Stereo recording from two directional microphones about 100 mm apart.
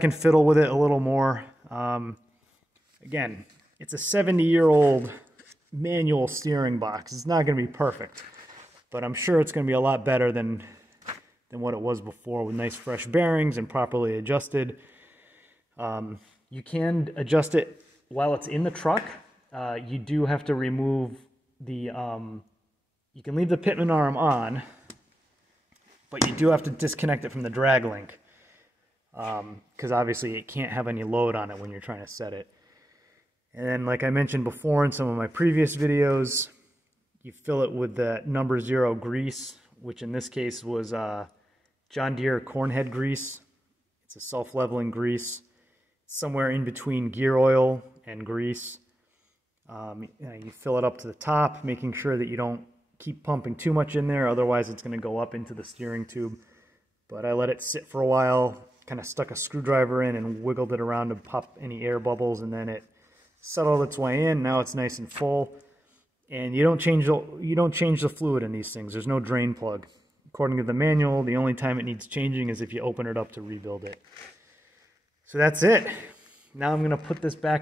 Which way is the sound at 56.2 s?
30° right (ahead or behind).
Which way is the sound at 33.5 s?
25° right (ahead or behind).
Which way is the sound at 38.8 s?
5° right (ahead or behind).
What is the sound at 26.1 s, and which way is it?
Speech, 15° right (ahead or behind).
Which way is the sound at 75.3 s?
20° right (ahead or behind).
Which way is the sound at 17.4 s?
15° right (ahead or behind).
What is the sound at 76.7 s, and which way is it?
Speech, 5° left (ahead or behind).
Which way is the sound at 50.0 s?
25° right (ahead or behind).